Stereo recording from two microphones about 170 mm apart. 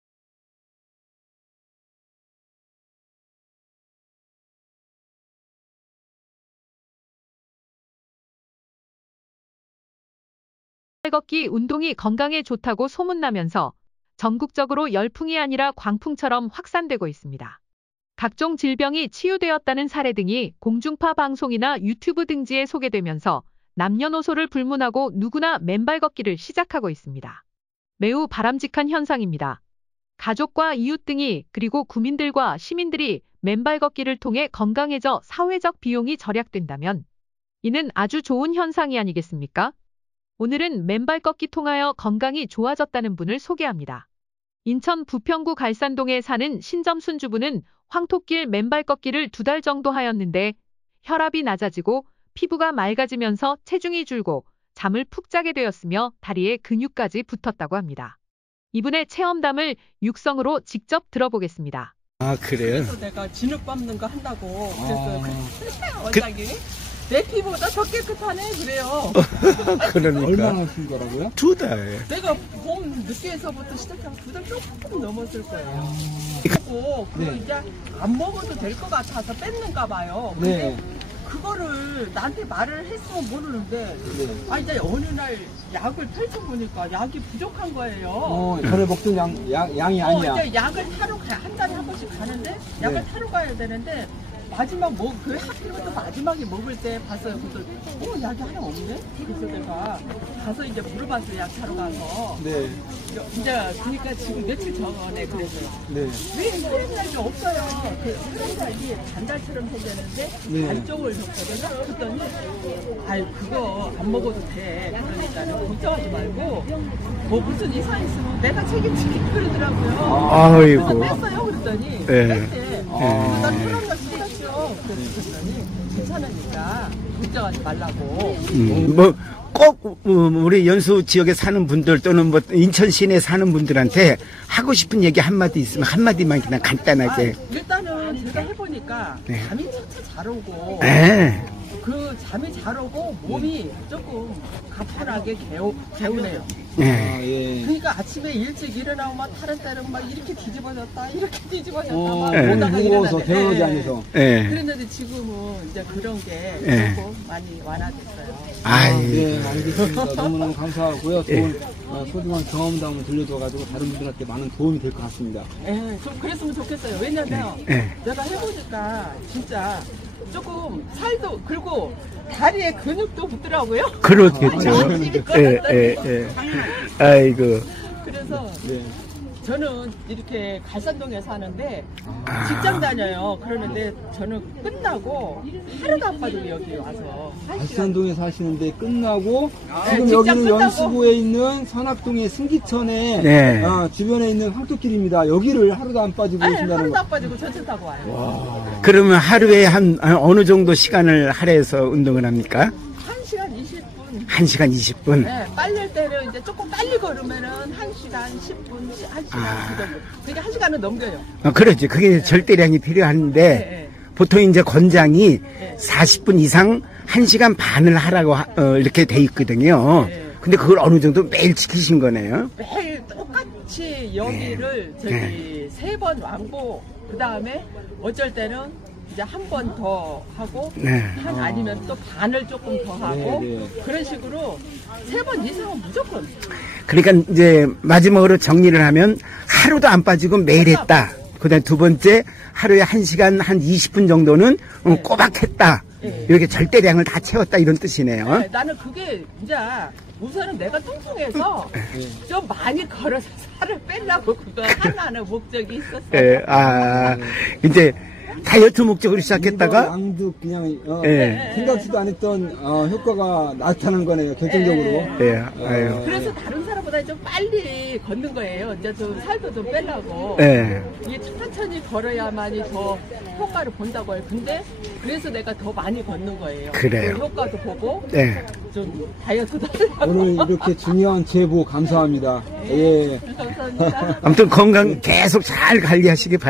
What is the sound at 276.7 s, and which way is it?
A man's voice, 10° right (ahead or behind).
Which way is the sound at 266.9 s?
35° right (ahead or behind).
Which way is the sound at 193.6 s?
25° left (ahead or behind).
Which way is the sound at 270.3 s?
15° right (ahead or behind).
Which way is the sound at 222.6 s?
35° right (ahead or behind).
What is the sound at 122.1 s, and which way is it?
Speech, 5° right (ahead or behind).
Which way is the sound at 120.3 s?
5° right (ahead or behind).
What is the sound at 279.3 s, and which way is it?
Speech, 35° right (ahead or behind).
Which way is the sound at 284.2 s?
15° right (ahead or behind).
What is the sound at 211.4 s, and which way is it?
A man's voice, 5° right (ahead or behind).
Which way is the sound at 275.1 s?
30° right (ahead or behind).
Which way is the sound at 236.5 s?
10° right (ahead or behind).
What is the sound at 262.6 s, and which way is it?
Speech, 35° left (ahead or behind).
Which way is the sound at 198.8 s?
5° right (ahead or behind).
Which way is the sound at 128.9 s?
5° right (ahead or behind).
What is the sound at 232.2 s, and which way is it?
Speech, 35° right (ahead or behind).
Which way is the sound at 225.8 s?
35° right (ahead or behind).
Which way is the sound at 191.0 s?
25° left (ahead or behind).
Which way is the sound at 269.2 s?
35° right (ahead or behind).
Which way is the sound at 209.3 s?
5° right (ahead or behind).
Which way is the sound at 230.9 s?
10° right (ahead or behind).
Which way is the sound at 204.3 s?
10° right (ahead or behind).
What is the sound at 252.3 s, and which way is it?
Speech, 40° right (ahead or behind).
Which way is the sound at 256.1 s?
15° right (ahead or behind).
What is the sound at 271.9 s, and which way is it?
Speech, 30° right (ahead or behind).